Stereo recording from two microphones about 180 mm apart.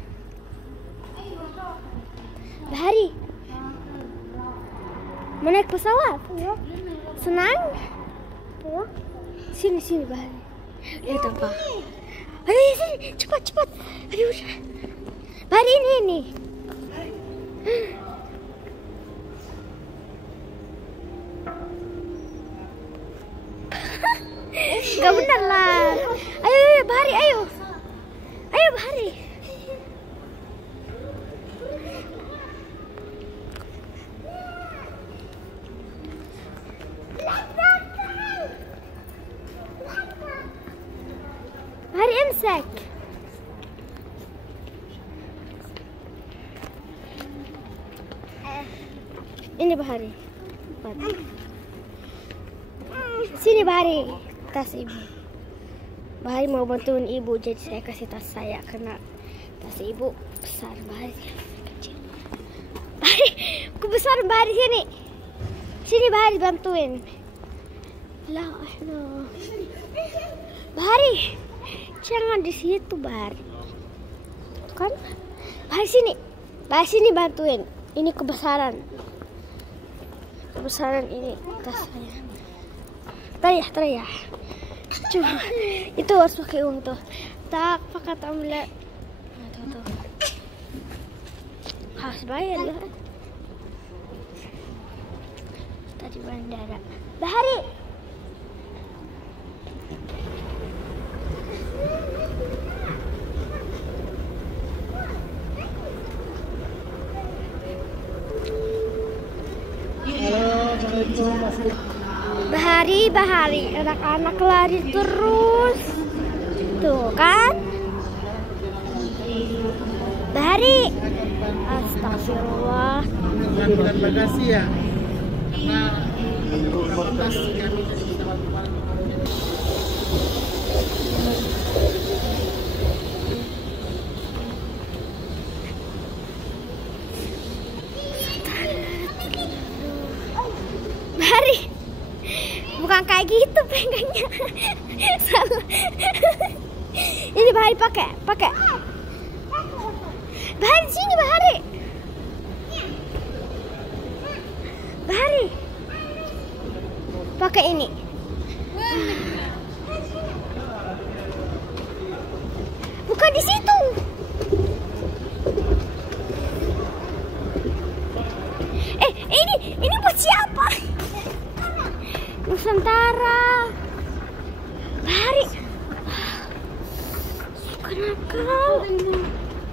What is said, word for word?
Bahari. Mau naik pesawat? Senang? Sini sini Bahari. Lihat apa? Ayo sini cepat cepat. Aduh. Bahari ini ini. Gak benar lah. Ayo ayo Bahari ayo. Ayo Bahari. Bahari امسك. Ini Bahari. Sini Bahari. Tas ibu. Bahari mau bantuin ibu, jadi saya kasih tas saya karena tas ibu besar, Bahari kecil. Bahari, besar Bahari sini. Sini Bahari bantuin. Lah, no. Bahari, jangan di situ Bahari. Kan? Bahari sini. Bahari sini bantuin. Ini kebesaran. Kebesaran ini tas saya. Terayah, terayah. Cuma itu harus pakai uang tuh. Tak pakai tamlet. Nah, tuh tuh. Harus bayar lah. Tadi bandara. Bahari. Bahari, Bahari, anak-anak lari terus, tuh kan? Bahari, astagfirullah. Mengambil bagasi ya. Nah, Bahari. Bukan kayak gitu pegangnya. Salah. Ini Bahari pakai, pakai. Bahari sini Bahari. Bahari. Pakai ini. Bukan di situ. Eh, ini ini buat siapa? Nusantara. Bahari. Suka nakal.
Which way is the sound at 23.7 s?
5° left (ahead or behind).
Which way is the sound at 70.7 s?
20° left (ahead or behind).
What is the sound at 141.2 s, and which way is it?
Cat, centre (ahead or behind).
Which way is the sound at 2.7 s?
Centre (ahead or behind).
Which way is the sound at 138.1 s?
10° left (ahead or behind).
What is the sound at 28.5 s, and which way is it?
A child's voice, 5° left (ahead or behind).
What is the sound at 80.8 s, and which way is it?
A child's voice, 10° left (ahead or behind).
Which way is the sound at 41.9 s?
Centre (ahead or behind).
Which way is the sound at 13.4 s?
5° right (ahead or behind).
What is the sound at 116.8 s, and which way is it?
Speech, 10° left (ahead or behind).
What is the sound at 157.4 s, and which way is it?
A child's voice, 15° left (ahead or behind).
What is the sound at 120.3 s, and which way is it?
Speech, 10° left (ahead or behind).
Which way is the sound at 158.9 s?
Centre (ahead or behind).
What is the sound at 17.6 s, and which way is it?
Speech, 5° left (ahead or behind).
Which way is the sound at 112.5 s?
Centre (ahead or behind).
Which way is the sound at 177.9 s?
5° left (ahead or behind).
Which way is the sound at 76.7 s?
15° left (ahead or behind).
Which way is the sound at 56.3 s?
Centre (ahead or behind).